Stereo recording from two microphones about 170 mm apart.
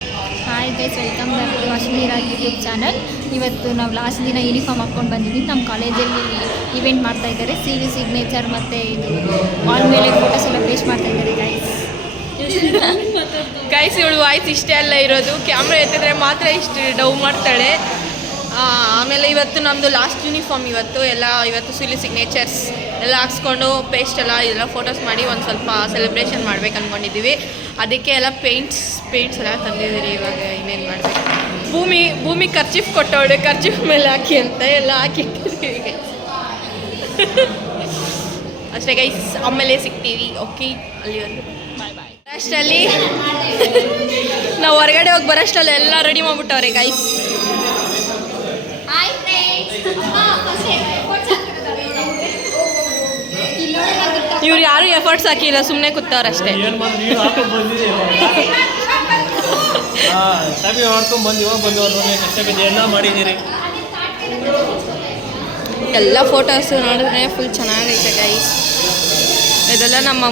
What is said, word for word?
Hi guys, welcome back to ಅಶ್ಮೀರಾ YouTube channel. ಇವತ್ತು ನಾವು last ದಿನ ಯೂನಿಫಾರ್ಮ್ ಹಾಕ್ಕೊಂಡು ಬಂದಿದ್ದೀವಿ. ನಮ್ಮ ಕಾಲೇಜಲ್ಲಿ ಇವೆಂಟ್ ಮಾಡ್ತಾಯಿದ್ದಾರೆ, ಸಿ ವಿ ಸಿಗ್ನೇಚರ್ ಮತ್ತು ಇದು ವಾಲ್ ಮೇಲೆ ಫೋಟೋಸ್ ಎಲ್ಲ ಪೇಸ್ಟ್ ಮಾಡ್ತಾಯಿದ್ದಾರೆ ಗೈಸ್. ಗೈಸ್ ಇವಳು ವಾಯ್ಸ್ ಇಷ್ಟೇ ಅಲ್ಲ ಇರೋದು, ಕ್ಯಾಮ್ರಾ ಎತ್ತಿದ್ರೆ ಮಾತ್ರ ಇಷ್ಟು ಡವ್ ಮಾಡ್ತಾಳೆ. ಆಮೇಲೆ ಇವತ್ತು ನಮ್ಮದು ಲಾಸ್ಟ್ ಯೂನಿಫಾರ್ಮ್ ಇವತ್ತು ಎಲ್ಲ ಇವತ್ತು ಸಿ ವಿ ಸಿಗ್ನೇಚರ್ಸ್ ಎಲ್ಲ ಹಾಕ್ಸ್ಕೊಂಡು ಪೇಸ್ಟ್ ಎಲ್ಲ ಇದೆಲ್ಲ ಫೋಟೋಸ್ ಮಾಡಿ ಒಂದು ಸ್ವಲ್ಪ ಸೆಲೆಬ್ರೇಷನ್ ಮಾಡ್ಬೇಕು ಅಂದ್ಕೊಂಡಿದ್ದೀವಿ. ಅದಕ್ಕೆ ಎಲ್ಲ ಪೇಂಟ್ಸ್ ಪೇಂಟ್ಸ್ ಎಲ್ಲ ತಂದಿದ್ದೀರಿ. ಇವಾಗ ಇನ್ನೇನು ಮಾಡಬೇಕು, ಭೂಮಿ ಭೂಮಿ ಖರ್ಚಿಫ್ ಕೊಟ್ಟವಳೆ, ಖರ್ಚಿಫ್ ಮೇಲೆ ಹಾಕಿ ಅಂತ ಎಲ್ಲ ಹಾಕಿಟ್ಟಿದ್ದೀವಿ ಗೈಸ್. ಅಷ್ಟೇ ಗೈಸ್, ಆಮೇಲೆ ಸಿಗ್ತೀವಿ. ಓಕೆ, ಅಲ್ಲಿವರೆಗೂ ಬಾಯ್ ಬಾಯ್. ಅಷ್ಟರಲ್ಲಿ ನಾವು ಹೊರಗಡೆ ಹೋಗಿ ಬರೋಷ್ಟರಲ್ಲಿ ಎಲ್ಲ ರೆಡಿ ಮಾಡಿಬಿಟ್ಟವ್ರೆ ಗೈಸ್. ಇವ್ರು ಯಾರು ಎಫರ್ಟ್ಸ್ ಹಾಕಿಲ್ಲ, ಸುಮ್ಮನೆ ಕೂತವ್ರು ಅಷ್ಟೇ. ಎಲ್ಲ ಫೋಟೋಸ್ ನೋಡಿದ್ರೆ ಫುಲ್ ಚೆನ್ನಾಗೈತೆ ಗೈಸ್. ಇದೆಲ್ಲ ನಮ್ಮ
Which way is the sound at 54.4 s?
10° right (ahead or behind).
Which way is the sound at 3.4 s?
10° left (ahead or behind).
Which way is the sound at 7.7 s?
15° left (ahead or behind).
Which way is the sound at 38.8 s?
Centre (ahead or behind).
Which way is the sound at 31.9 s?
Centre (ahead or behind).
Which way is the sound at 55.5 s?
5° left (ahead or behind).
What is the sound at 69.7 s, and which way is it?
Speech, 10° left (ahead or behind).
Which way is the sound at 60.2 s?
25° right (ahead or behind).